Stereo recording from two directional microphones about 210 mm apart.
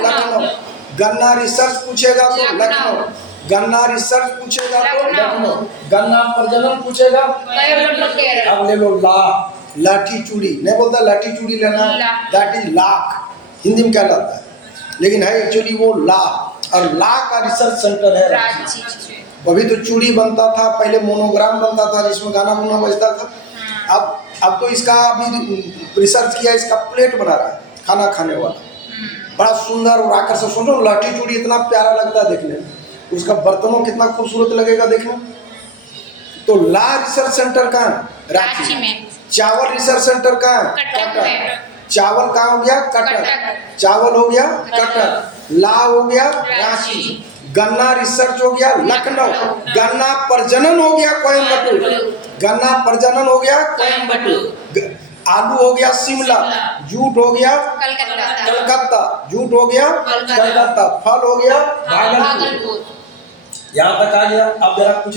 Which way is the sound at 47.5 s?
40° left (ahead or behind).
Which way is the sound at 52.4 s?
40° left (ahead or behind).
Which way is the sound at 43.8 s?
40° left (ahead or behind).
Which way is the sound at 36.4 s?
40° left (ahead or behind).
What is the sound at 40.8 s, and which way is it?
A woman's voice, 25° right (ahead or behind).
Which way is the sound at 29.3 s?
40° left (ahead or behind).